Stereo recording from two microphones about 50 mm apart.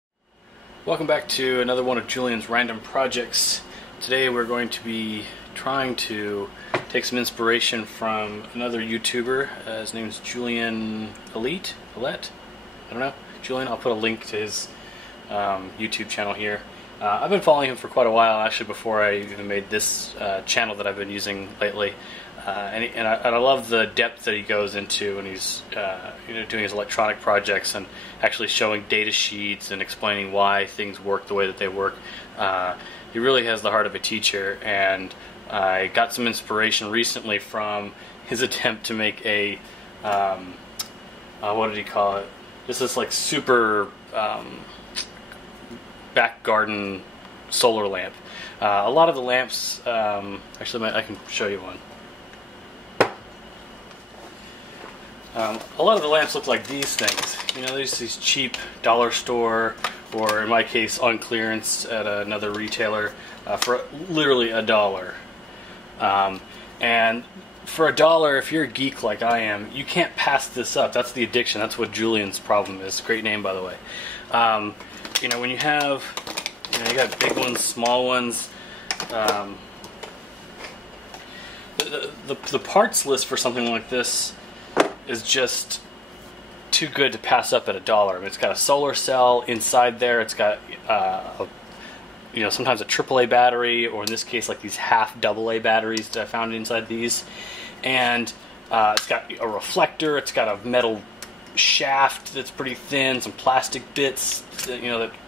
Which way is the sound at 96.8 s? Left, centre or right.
Centre.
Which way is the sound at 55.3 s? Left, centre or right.
Left.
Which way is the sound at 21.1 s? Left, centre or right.
Left.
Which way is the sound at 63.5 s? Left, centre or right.
Left.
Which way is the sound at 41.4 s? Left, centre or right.
Left.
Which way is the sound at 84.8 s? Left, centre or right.
Centre.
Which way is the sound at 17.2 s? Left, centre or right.
Left.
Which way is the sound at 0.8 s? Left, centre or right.
Left.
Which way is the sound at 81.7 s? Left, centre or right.
Left.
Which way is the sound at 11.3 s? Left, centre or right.
Left.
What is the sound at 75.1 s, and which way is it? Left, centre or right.
Speech, left.